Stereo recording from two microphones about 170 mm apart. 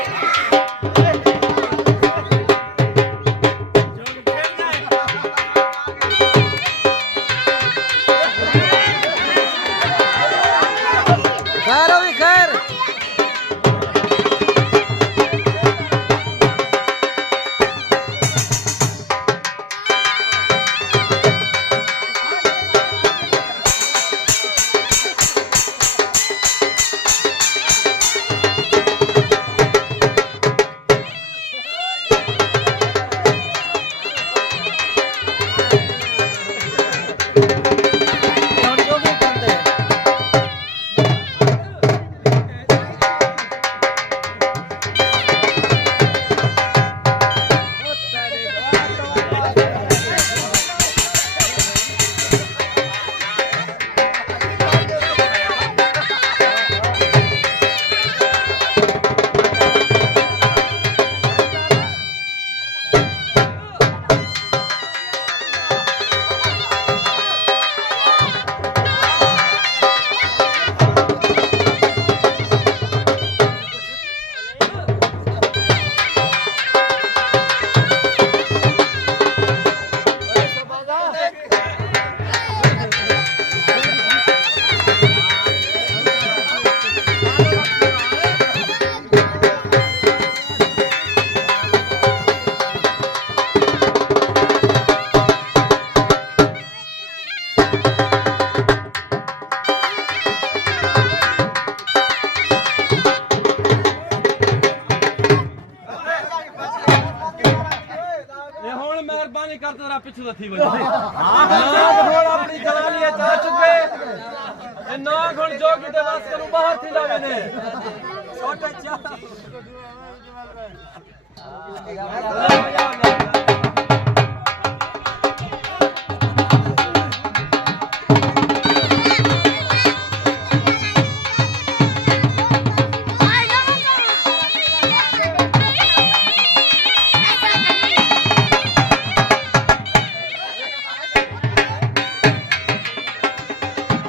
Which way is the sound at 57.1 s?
40° left (ahead or behind).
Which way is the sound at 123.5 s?
5° left (ahead or behind).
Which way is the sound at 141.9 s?
75° left (ahead or behind).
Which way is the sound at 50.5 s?
55° left (ahead or behind).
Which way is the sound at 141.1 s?
45° left (ahead or behind).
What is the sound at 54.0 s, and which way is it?
Music, 50° left (ahead or behind).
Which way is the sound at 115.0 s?
5° left (ahead or behind).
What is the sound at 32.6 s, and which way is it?
Music, 20° left (ahead or behind).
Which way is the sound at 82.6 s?
65° left (ahead or behind).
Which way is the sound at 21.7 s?
25° left (ahead or behind).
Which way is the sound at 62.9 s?
25° left (ahead or behind).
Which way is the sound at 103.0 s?
35° left (ahead or behind).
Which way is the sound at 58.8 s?
30° left (ahead or behind).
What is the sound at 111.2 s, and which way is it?
Snicker, 90° right.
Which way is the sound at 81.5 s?
50° left (ahead or behind).